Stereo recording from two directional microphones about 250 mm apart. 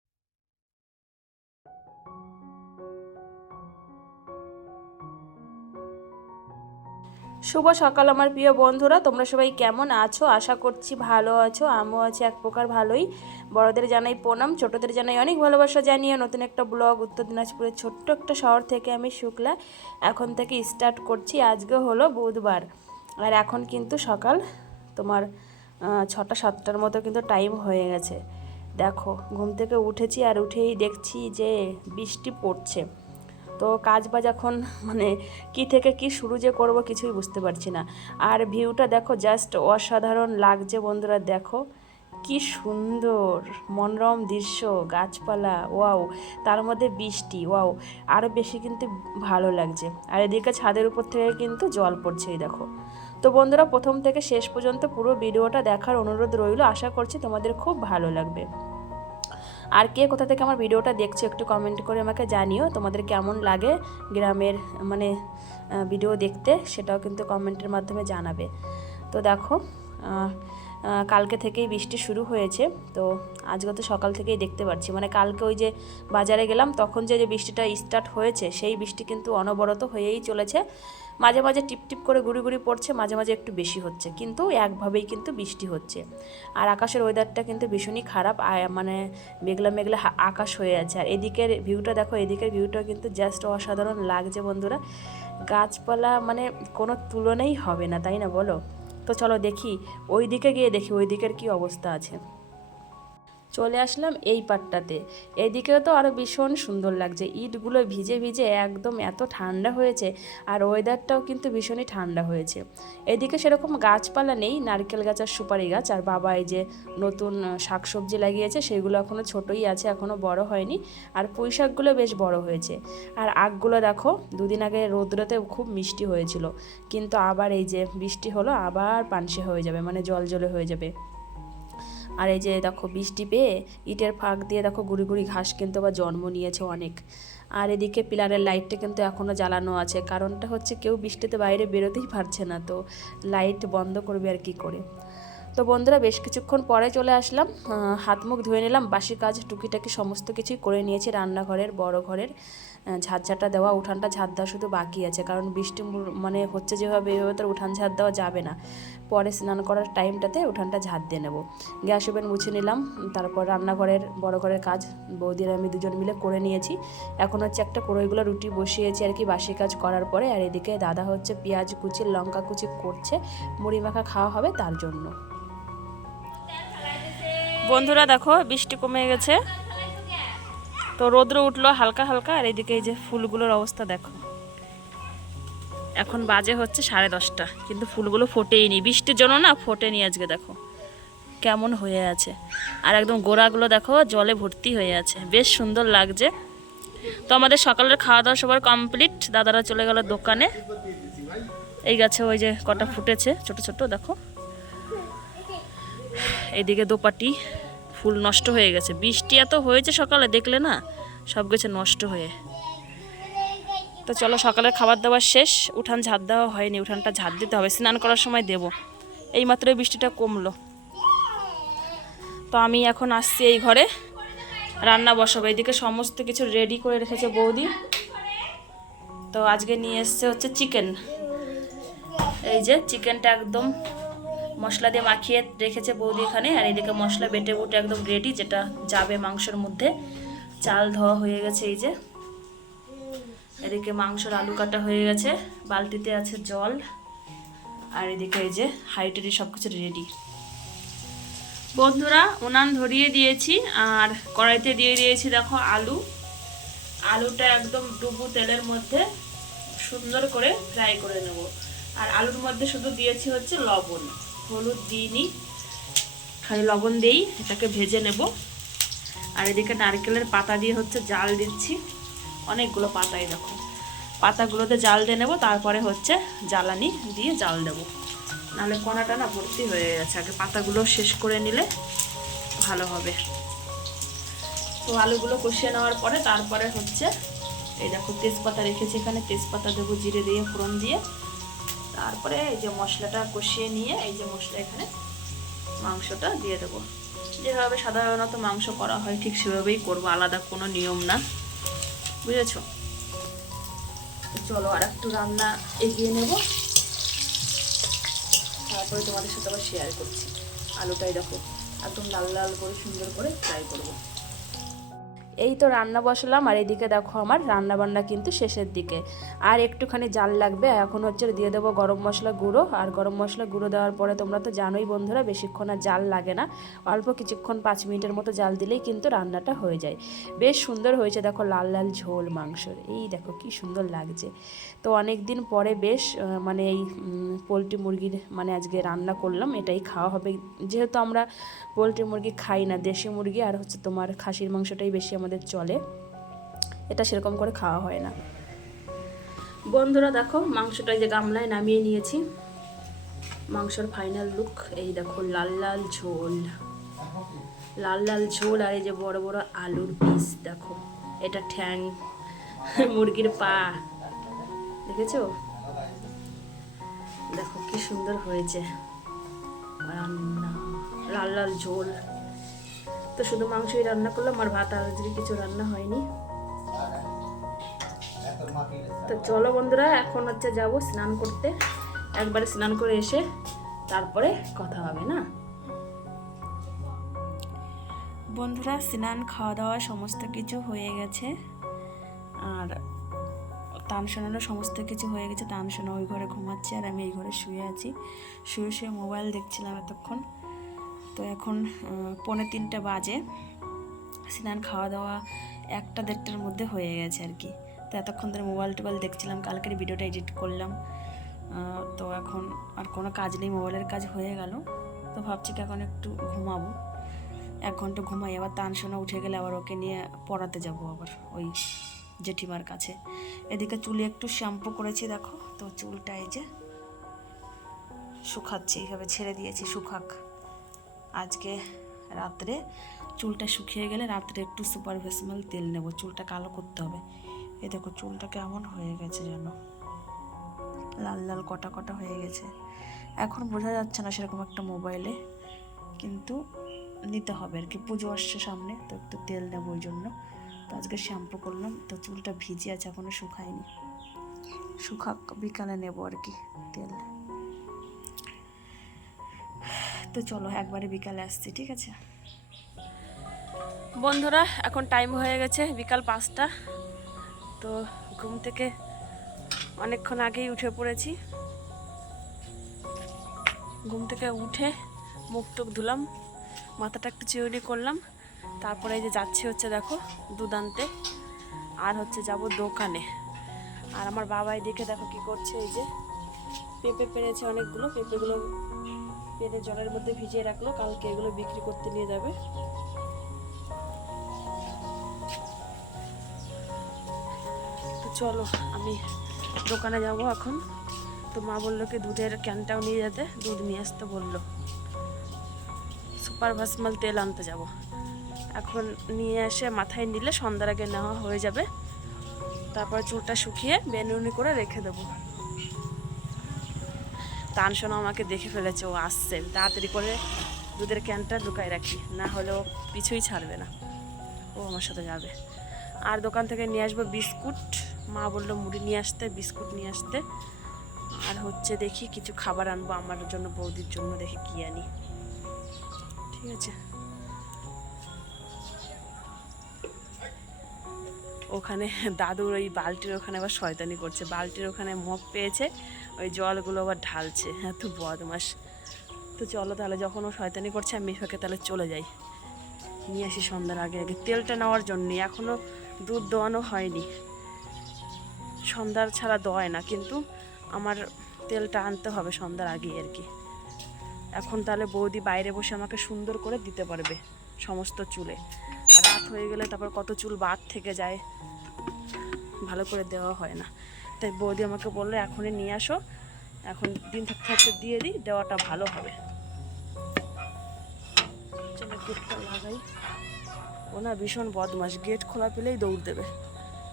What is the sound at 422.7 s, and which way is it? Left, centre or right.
Speech, centre.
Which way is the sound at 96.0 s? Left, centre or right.
Centre.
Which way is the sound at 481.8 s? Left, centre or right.
Centre.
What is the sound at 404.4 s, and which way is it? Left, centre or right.
Speech, centre.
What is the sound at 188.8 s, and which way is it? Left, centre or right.
Speech, centre.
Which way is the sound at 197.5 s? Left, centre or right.
Centre.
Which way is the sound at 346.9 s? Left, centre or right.
Centre.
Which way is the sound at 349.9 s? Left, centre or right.
Centre.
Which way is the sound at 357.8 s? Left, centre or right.
Centre.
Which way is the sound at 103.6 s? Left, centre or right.
Centre.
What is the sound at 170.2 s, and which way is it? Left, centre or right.
Speech, centre.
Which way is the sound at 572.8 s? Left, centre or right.
Right.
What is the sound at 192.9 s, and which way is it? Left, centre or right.
Speech, centre.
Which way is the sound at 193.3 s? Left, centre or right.
Right.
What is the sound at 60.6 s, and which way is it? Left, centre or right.
A woman's voice, centre.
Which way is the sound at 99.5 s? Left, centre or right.
Centre.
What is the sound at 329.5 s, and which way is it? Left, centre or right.
A woman's voice, centre.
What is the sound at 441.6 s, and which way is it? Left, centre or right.
A woman's voice, centre.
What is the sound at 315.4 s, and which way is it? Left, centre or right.
A woman's voice, centre.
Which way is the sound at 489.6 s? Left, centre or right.
Right.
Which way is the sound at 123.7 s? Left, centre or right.
Centre.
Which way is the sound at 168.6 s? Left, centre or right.
Centre.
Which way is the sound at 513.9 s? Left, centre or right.
Right.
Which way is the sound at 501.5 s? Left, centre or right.
Centre.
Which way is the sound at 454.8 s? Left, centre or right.
Centre.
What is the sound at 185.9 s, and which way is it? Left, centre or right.
Speech, centre.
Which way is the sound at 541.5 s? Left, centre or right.
Centre.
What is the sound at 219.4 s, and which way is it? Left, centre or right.
Speech, right.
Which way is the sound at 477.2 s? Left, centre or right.
Centre.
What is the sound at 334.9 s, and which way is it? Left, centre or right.
A woman's voice, centre.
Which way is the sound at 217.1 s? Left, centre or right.
Centre.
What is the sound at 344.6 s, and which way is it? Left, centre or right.
A woman's voice, centre.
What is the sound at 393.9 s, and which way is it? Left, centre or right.
Speech, centre.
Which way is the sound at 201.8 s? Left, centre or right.
Centre.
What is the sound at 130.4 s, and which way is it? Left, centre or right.
Speech, right.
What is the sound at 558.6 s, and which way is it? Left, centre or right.
Speech, centre.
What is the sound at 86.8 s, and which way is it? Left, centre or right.
A woman's voice, centre.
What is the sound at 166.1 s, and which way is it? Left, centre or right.
Speech, centre.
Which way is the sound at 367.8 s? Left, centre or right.
Centre.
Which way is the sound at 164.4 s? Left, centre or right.
Right.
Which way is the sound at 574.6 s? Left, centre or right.
Centre.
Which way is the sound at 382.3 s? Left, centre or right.
Centre.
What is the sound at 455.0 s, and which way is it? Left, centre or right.
A woman's voice, centre.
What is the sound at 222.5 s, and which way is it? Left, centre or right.
A woman's voice, centre.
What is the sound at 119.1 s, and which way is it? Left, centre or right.
A woman's voice, centre.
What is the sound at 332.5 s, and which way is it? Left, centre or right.
A woman's voice, centre.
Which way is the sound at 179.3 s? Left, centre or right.
Centre.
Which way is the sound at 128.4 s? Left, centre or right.
Right.